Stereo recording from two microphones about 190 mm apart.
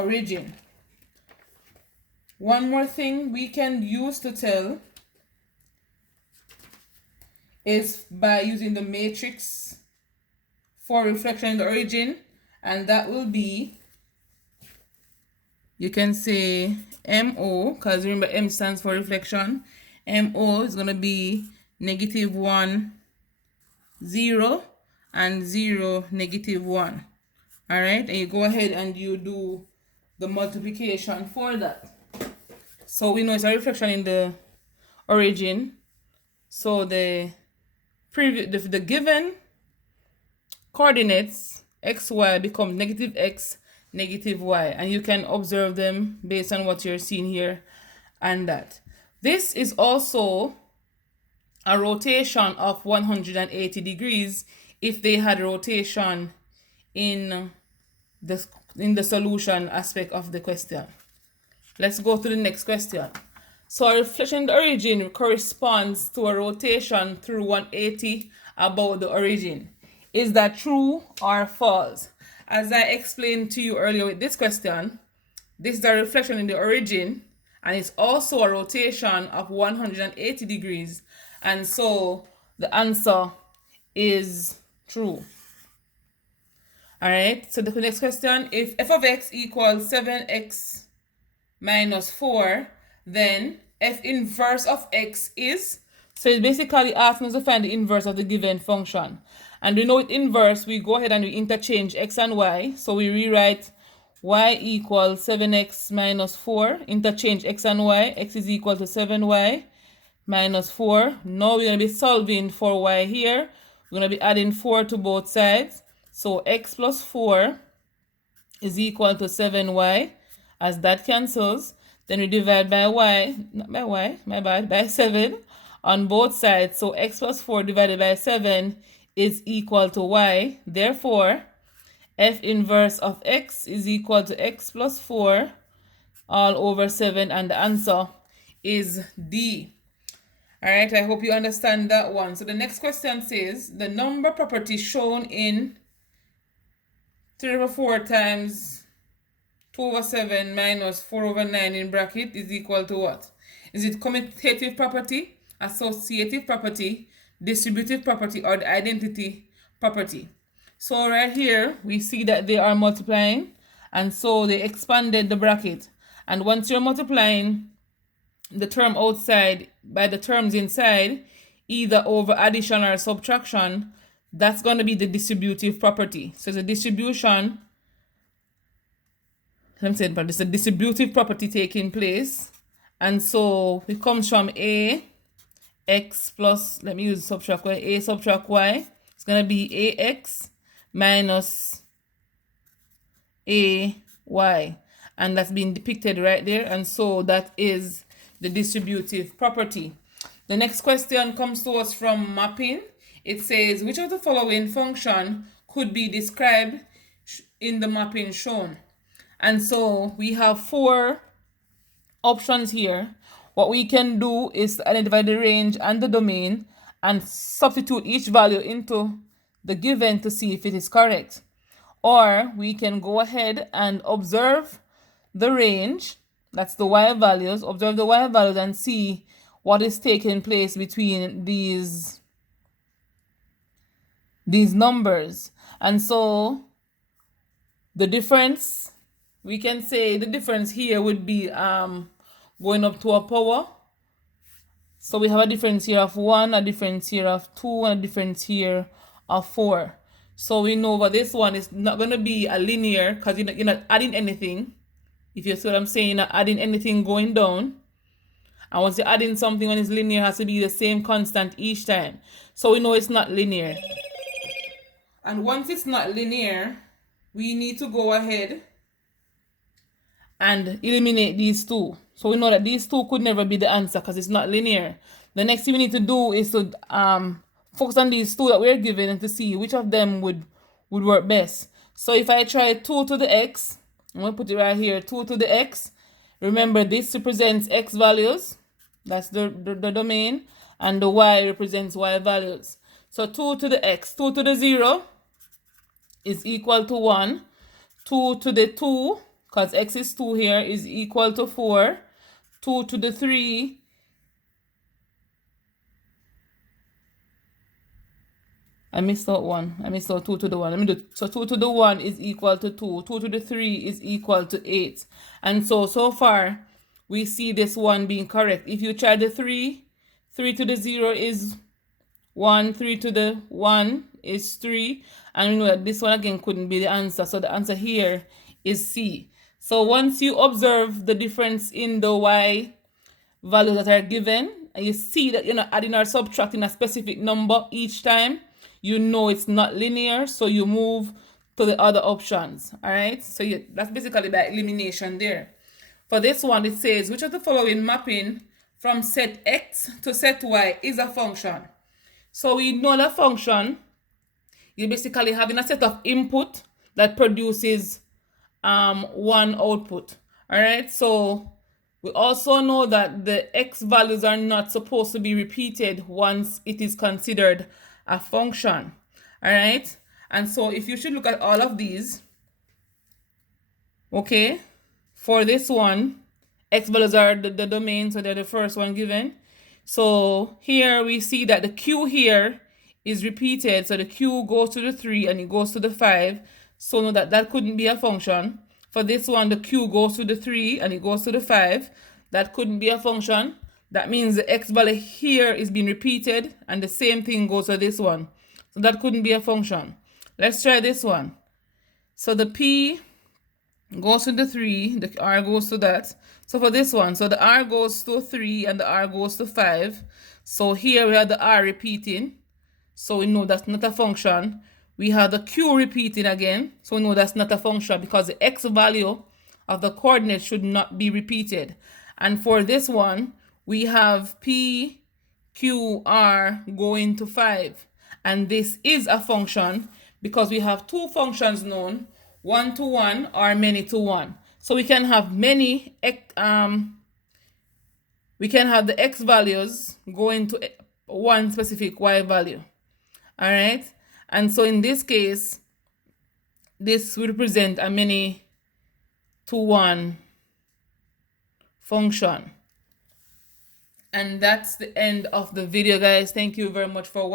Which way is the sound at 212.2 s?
25° left (ahead or behind).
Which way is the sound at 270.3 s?
45° left (ahead or behind).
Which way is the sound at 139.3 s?
65° left (ahead or behind).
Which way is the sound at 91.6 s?
55° left (ahead or behind).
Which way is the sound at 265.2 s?
60° left (ahead or behind).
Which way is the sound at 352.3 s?
50° left (ahead or behind).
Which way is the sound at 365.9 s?
40° left (ahead or behind).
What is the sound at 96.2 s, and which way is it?
Speech, 35° left (ahead or behind).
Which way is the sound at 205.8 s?
60° left (ahead or behind).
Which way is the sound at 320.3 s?
30° left (ahead or behind).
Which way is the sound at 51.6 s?
40° left (ahead or behind).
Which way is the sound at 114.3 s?
30° left (ahead or behind).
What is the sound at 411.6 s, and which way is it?
Speech, 50° left (ahead or behind).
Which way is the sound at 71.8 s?
45° left (ahead or behind).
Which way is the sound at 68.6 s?
40° left (ahead or behind).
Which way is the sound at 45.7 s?
40° left (ahead or behind).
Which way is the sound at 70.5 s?
5° left (ahead or behind).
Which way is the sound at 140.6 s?
55° left (ahead or behind).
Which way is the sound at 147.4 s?
50° left (ahead or behind).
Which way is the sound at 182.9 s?
45° left (ahead or behind).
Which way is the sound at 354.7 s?
45° left (ahead or behind).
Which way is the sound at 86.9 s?
45° left (ahead or behind).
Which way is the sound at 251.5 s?
35° left (ahead or behind).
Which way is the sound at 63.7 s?
30° left (ahead or behind).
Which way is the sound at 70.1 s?
20° left (ahead or behind).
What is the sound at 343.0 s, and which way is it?
A woman's voice, 35° left (ahead or behind).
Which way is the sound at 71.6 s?
30° left (ahead or behind).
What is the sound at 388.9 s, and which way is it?
Speech, 45° left (ahead or behind).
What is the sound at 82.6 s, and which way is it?
Speech, 30° left (ahead or behind).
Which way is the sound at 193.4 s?
40° left (ahead or behind).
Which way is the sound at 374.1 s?
45° left (ahead or behind).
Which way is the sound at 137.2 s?
35° left (ahead or behind).